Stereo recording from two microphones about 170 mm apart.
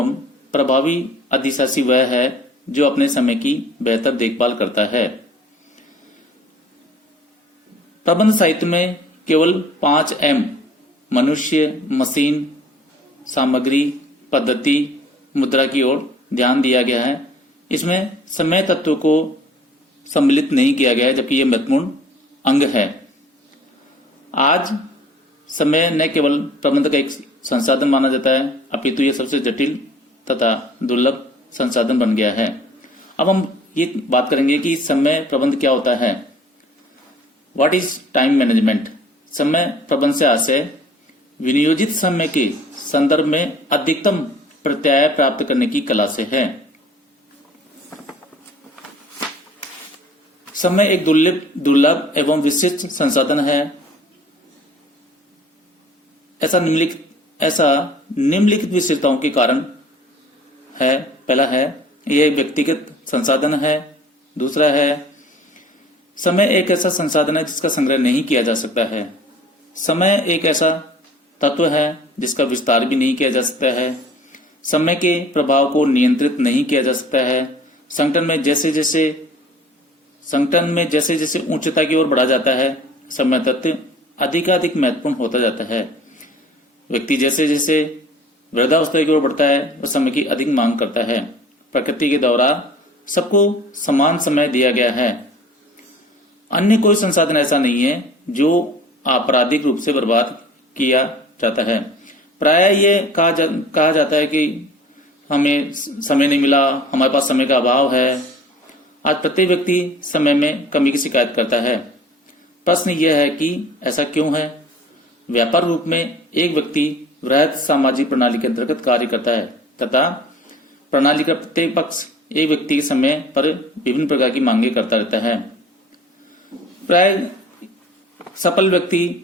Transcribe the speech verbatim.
प्रभावी अधिशासी वह है जो अपने समय की बेहतर देखभाल करता है। प्रबंध साहित्य में केवल पांच एम मनुष्य, मशीन, सामग्री, पद्धति, मुद्रा की ओर ध्यान दिया गया है। इसमें समय तत्व को सम्मिलित नहीं किया गया है, जबकि यह महत्वपूर्ण अंग है। आज समय न केवल प्रबंध का एक संसाधन माना जाता है, अपितु यह सबसे जटिल तथा दुर्लभ संसाधन बन गया है। अब हम ये बात करेंगे कि समय प्रबंध क्या होता है। What is time management. समय प्रबंध से आशय विनियोजित समय के संदर्भ में अधिकतम प्रत्याय प्राप्त करने की कला से है। समय एक दुर्लभ दुर्लभ एवं विशिष्ट संसाधन है। ऐसा निम्नलिखित ऐसा निम्नलिखित विशेषताओं के कारण है। पहला है यह व्यक्तिगत संसाधन है। दूसरा है समय एक ऐसा संसाधन है जिसका संग्रह नहीं किया जा सकता है। समय एक ऐसा तत्व है जिसका विस्तार भी नहीं किया जा सकता है। समय के प्रभाव को नियंत्रित नहीं किया जा सकता है। संगठन में जैसे जैसे संगठन में जैसे जैसे उच्चता की ओर बढ़ा जाता है, समय तत्व अधिकाधिक महत्वपूर्ण होता जाता है। व्यक्ति जैसे जैसे वृद्धावस्था की ओर बढ़ता है, वह समय की अधिक मांग करता है। प्रकृति के द्वारा सबको समान समय दिया गया है। अन्य कोई संसाधन ऐसा नहीं है जो आपराधिक रूप से बर्बाद किया जाता है। प्रायः ये कहा, जा, कहा जाता है कि हमें समय नहीं मिला, हमारे पास समय का अभाव है। आज प्रत्येक व्यक्ति समय में कमी की शिकायत करता है। प्रश्न यह है कि ऐसा क्यों है। व्यापार रूप में एक व्यक्ति वृहद सामाजिक प्रणाली के अंतर्गत कार्य करता है तथा प्रणाली का प्रत्येक पक्ष एक व्यक्ति के समय पर विभिन्न प्रकार की मांगे करता रहता है। प्राय सफल व्यक्ति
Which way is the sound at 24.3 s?
45° left (ahead or behind).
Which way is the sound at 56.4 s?
45° left (ahead or behind).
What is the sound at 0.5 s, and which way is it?
Speech, 45° left (ahead or behind).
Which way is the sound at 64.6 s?
50° left (ahead or behind).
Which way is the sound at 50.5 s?
50° left (ahead or behind).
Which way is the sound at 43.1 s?
50° left (ahead or behind).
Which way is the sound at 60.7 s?
50° left (ahead or behind).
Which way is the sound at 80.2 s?
50° left (ahead or behind).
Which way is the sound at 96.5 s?
50° left (ahead or behind).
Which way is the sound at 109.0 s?
50° left (ahead or behind).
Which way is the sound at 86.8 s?
50° left (ahead or behind).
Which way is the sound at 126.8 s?
50° left (ahead or behind).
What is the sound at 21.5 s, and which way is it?
Speech, 40° left (ahead or behind).